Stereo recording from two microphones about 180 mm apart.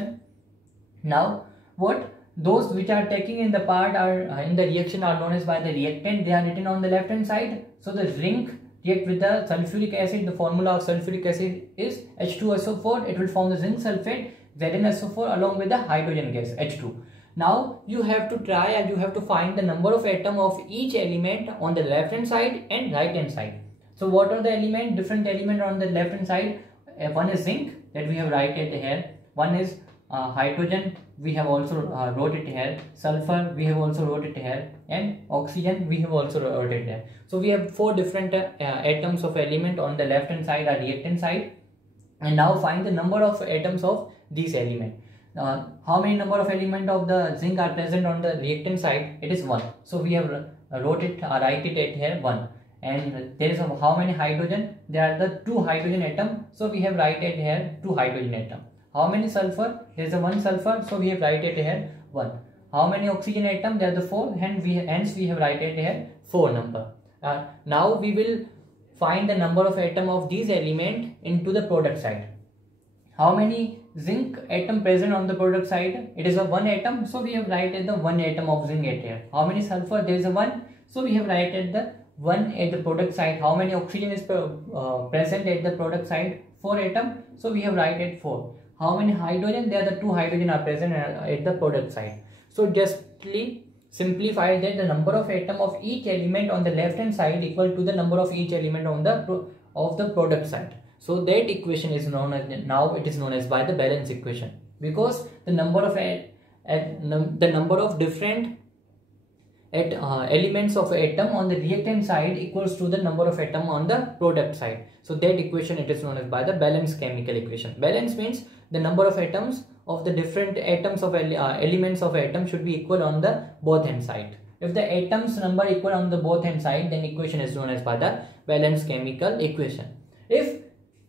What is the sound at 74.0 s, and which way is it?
Speech, 10° right (ahead or behind).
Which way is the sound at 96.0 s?
20° right (ahead or behind).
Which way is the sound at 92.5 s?
25° right (ahead or behind).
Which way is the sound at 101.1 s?
35° right (ahead or behind).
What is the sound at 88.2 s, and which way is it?
A man's voice, 10° right (ahead or behind).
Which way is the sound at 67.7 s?
25° right (ahead or behind).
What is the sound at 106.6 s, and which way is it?
A man's voice, 20° right (ahead or behind).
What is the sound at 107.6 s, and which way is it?
Speech, 35° right (ahead or behind).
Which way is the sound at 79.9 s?
10° right (ahead or behind).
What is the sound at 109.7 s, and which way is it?
Speech, 25° right (ahead or behind).